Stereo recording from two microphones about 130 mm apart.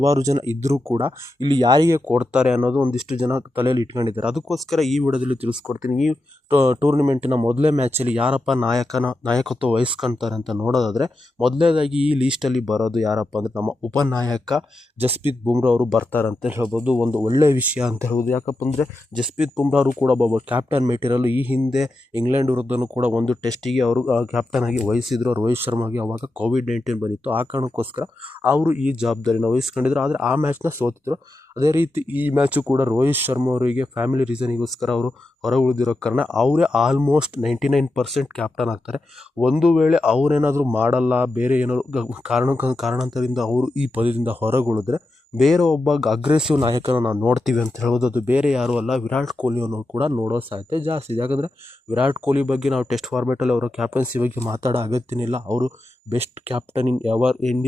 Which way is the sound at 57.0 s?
5° right (ahead or behind).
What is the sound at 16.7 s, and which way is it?
Speech, 10° right (ahead or behind).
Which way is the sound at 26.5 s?
Centre (ahead or behind).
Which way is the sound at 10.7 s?
Centre (ahead or behind).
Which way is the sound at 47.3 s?
Centre (ahead or behind).